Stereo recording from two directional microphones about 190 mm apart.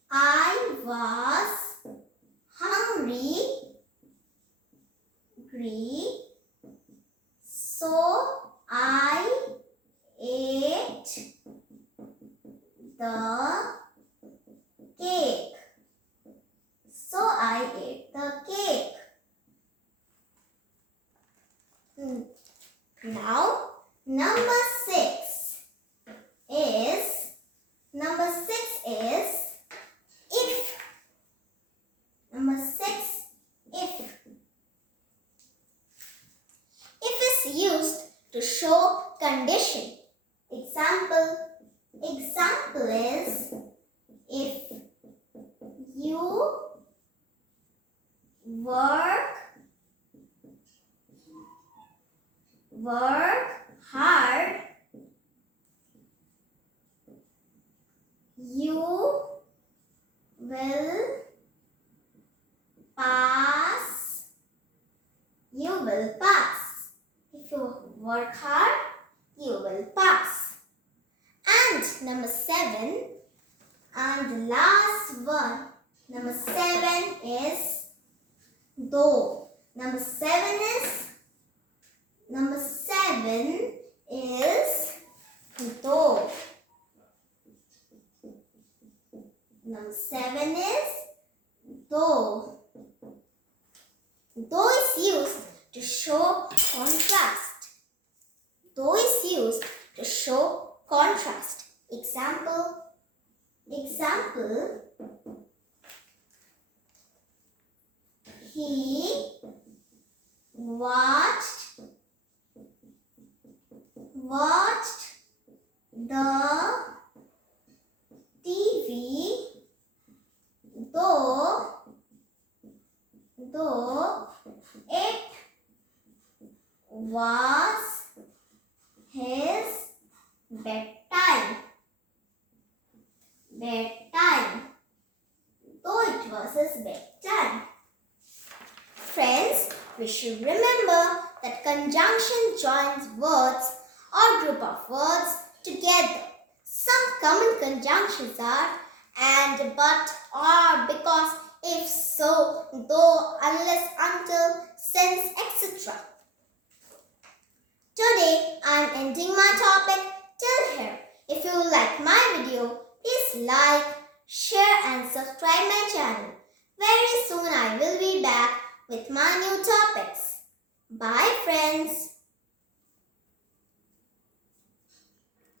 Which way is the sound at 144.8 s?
20° right (ahead or behind).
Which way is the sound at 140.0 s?
15° right (ahead or behind).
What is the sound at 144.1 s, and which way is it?
Babbling, 15° right (ahead or behind).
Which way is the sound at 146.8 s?
20° right (ahead or behind).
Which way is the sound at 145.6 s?
20° right (ahead or behind).